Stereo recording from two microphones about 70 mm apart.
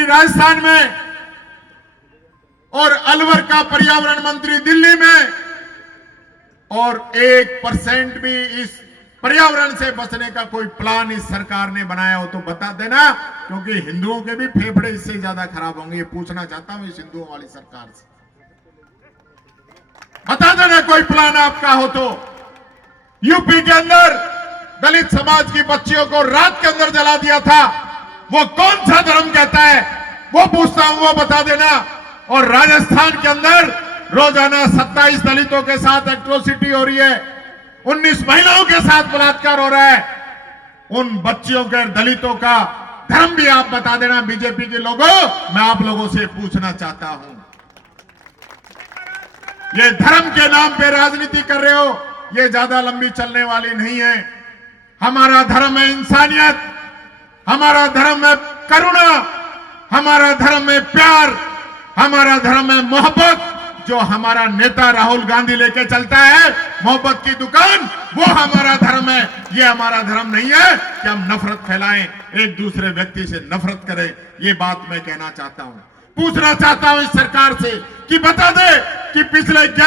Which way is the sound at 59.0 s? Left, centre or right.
Left.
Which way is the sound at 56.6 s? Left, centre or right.
Centre.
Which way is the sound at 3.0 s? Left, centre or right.
Left.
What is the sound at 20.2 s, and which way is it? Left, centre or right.
A man's voice, left.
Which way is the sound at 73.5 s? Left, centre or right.
Centre.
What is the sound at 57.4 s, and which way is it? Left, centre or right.
A man's voice, centre.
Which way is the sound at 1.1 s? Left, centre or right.
Centre.